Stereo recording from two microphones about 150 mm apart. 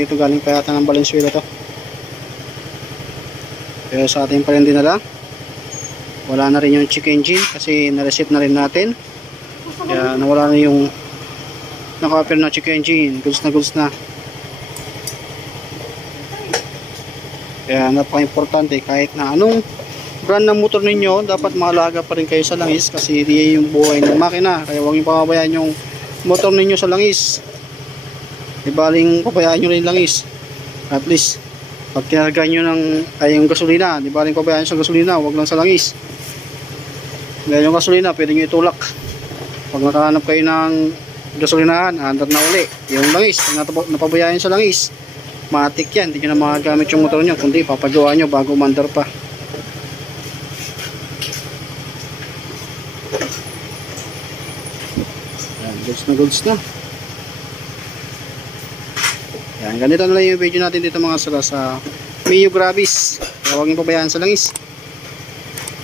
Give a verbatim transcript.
Dito galing pa yata ng Valenzuela to. Pero sa ating pa rin dinala. Wala na rin yung check engine kasi na-receipt na rin natin. Kaya nawala na yung naka-offer na check engine. Goods na goods na. Kaya napaka-importante kahit na anong brand ng motor ninyo, dapat maalaga pa rin kayo sa langis kasi hindi yung buhay ng makina. Kaya huwag yung pababayaan yung motor ninyo sa langis. Dibaling pabayaan nyo rin langis. At least pag tinarga nyo ng ay yung gasolina, dibaling pabayaan sa gasolina, huwag lang sa langis. Dahil yung gasolina pwede nyo itulak. Pag nakahanap kayo ng gasolinahan, andar na uli yung langis. Pag napabayaan sa langis, matik yan, hindi nyo na magagamit yung motor nyo, kundi papagawa nyo bago mandar pa. Yan, goods na goods na. Yan, ganito na lang yung video natin dito mga sala sa Mio Gravis. Huwag nyo pabayaan sa langis.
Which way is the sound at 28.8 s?
20° right (ahead or behind).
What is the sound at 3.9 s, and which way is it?
Speech, 20° right (ahead or behind).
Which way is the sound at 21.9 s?
Centre (ahead or behind).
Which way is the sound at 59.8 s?
10° right (ahead or behind).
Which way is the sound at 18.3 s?
40° left (ahead or behind).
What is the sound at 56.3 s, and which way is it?
Speech, 75° right (ahead or behind).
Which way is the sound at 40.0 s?
20° right (ahead or behind).